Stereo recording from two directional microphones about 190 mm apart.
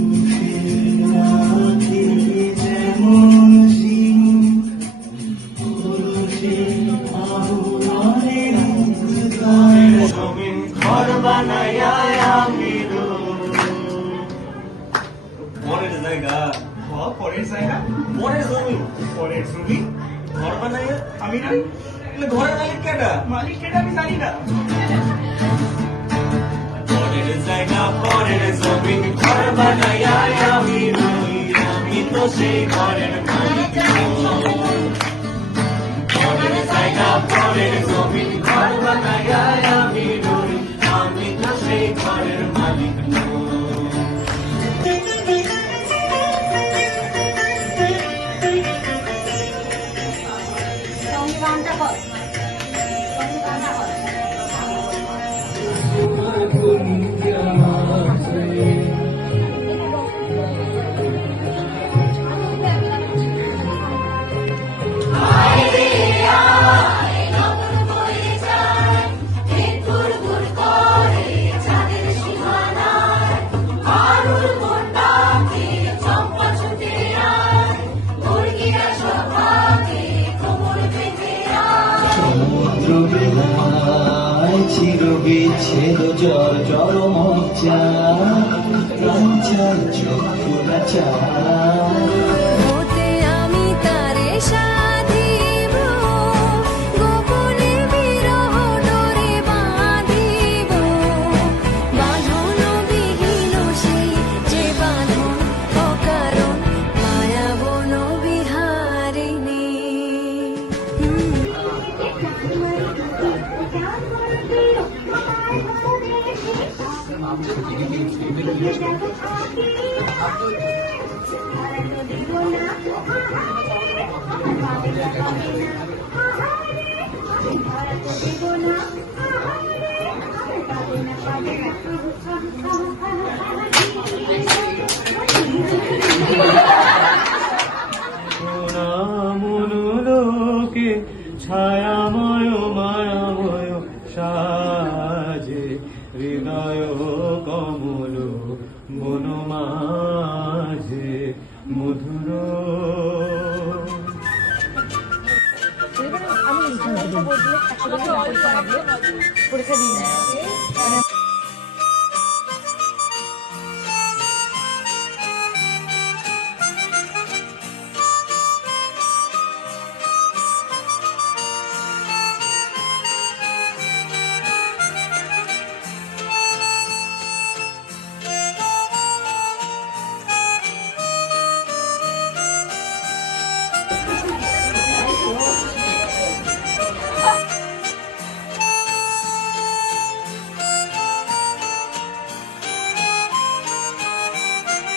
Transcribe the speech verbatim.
পরের জায়গা পরের জায়গা পরের জমি পরের জমি ঘর বানাই আমি না ঘরের মালিক কেডা মালিক কেডা আমি জানি না পরের জায়গা পরের জমি ঘর বানাই আমি রই আমি তো সেই ঘরের মালিক পরের জায়গা পরের জমি ঘর বানাই আমি রই আমি তো সেই ঘরের মালিক চিরবিচ্ছেদ জল জল মজ্জা চক্ষু নাচা আমি তারে সাধিব গোপনে বিরহ ডোরে বাঁধিব বাঁধন বিহীন সেই যে বাঁধন অকারণ মায়া বন বিহারিণী মনুলোকে ছায়াময় মায়াময় সাজে হৃদয় কমল বনমাঝে মধুর পরীক্ষা দিই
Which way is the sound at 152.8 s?
10° right (ahead or behind).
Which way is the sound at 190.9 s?
30° left (ahead or behind).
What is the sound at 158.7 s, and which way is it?
Speech, 30° left (ahead or behind).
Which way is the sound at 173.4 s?
30° left (ahead or behind).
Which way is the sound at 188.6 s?
30° left (ahead or behind).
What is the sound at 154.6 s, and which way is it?
Music, 30° left (ahead or behind).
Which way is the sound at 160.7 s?
30° left (ahead or behind).